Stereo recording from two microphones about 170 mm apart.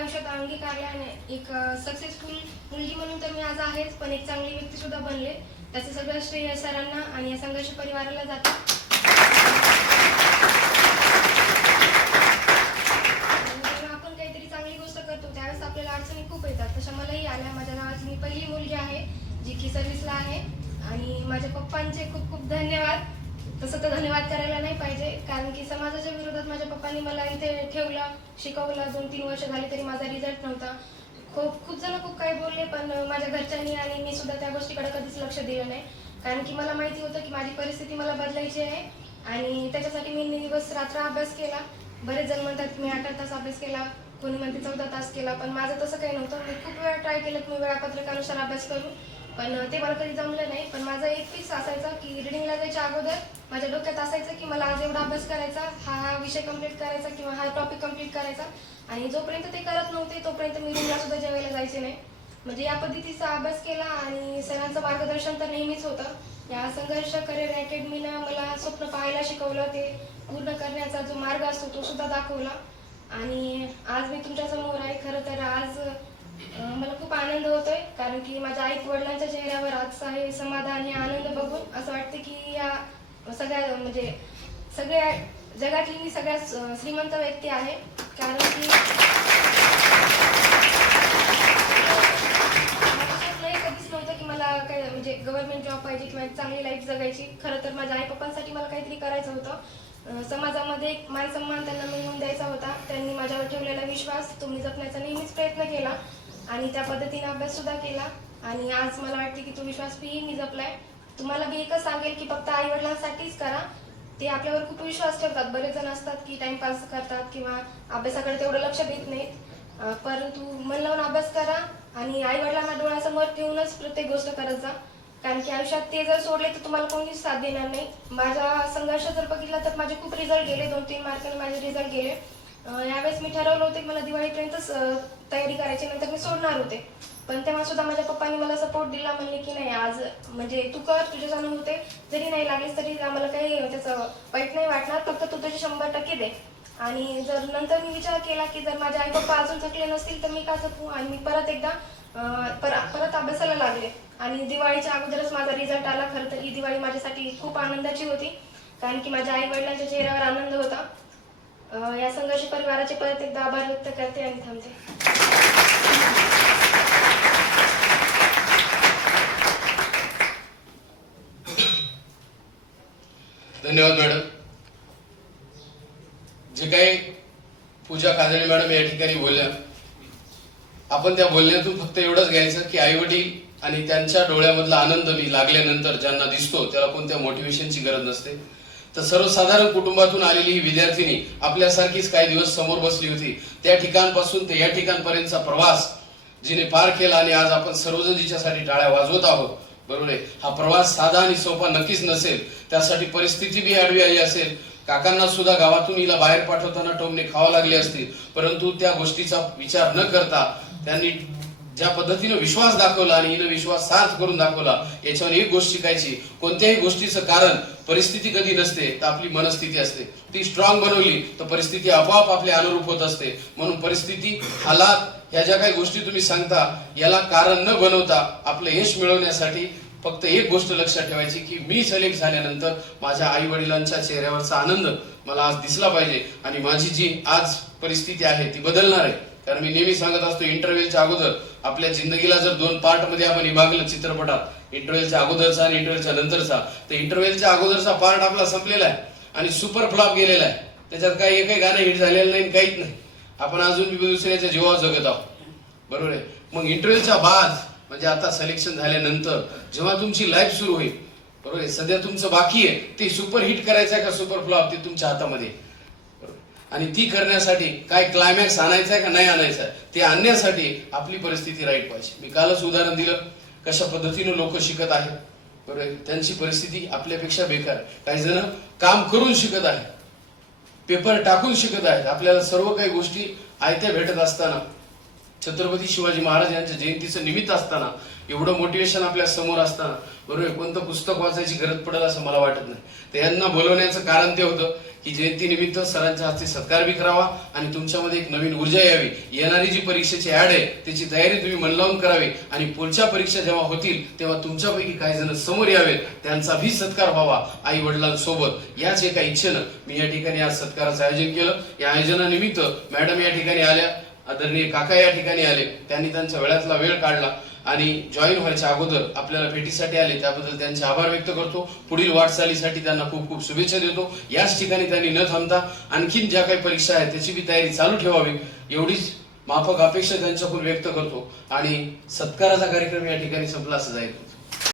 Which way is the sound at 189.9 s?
15° left (ahead or behind).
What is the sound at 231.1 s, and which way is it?
A man's voice, 15° left (ahead or behind).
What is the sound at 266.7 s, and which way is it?
A man's voice, 15° left (ahead or behind).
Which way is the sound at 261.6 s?
15° left (ahead or behind).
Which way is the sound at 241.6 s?
15° left (ahead or behind).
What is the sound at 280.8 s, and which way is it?
A man's voice, 15° left (ahead or behind).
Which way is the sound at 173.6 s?
15° left (ahead or behind).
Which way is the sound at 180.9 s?
15° left (ahead or behind).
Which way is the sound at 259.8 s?
15° left (ahead or behind).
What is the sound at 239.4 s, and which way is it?
A man's voice, 15° left (ahead or behind).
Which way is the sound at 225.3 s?
20° left (ahead or behind).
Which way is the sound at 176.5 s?
15° left (ahead or behind).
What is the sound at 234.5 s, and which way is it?
A man's voice, 10° left (ahead or behind).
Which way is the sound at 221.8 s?
20° left (ahead or behind).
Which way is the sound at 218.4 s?
15° left (ahead or behind).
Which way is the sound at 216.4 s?
15° left (ahead or behind).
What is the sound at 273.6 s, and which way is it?
A man's voice, 15° left (ahead or behind).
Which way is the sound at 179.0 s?
15° left (ahead or behind).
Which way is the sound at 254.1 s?
15° left (ahead or behind).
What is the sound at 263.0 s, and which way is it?
A man's voice, 20° left (ahead or behind).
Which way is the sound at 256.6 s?
15° left (ahead or behind).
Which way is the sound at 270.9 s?
15° left (ahead or behind).